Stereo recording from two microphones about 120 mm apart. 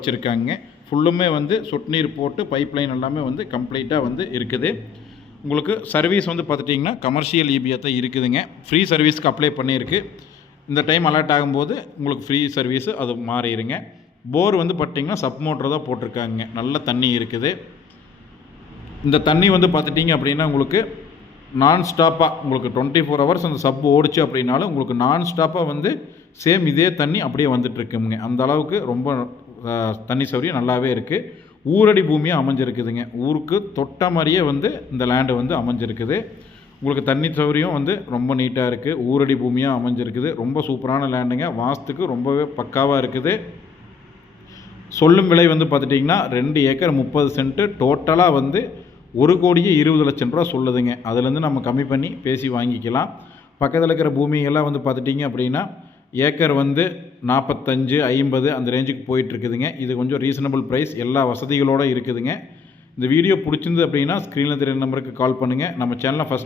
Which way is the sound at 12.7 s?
20° left (ahead or behind).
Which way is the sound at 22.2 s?
35° left (ahead or behind).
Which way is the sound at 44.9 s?
25° left (ahead or behind).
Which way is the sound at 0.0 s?
45° left (ahead or behind).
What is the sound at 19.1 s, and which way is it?
A man's voice, 40° left (ahead or behind).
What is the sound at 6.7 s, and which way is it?
A man's voice, 45° left (ahead or behind).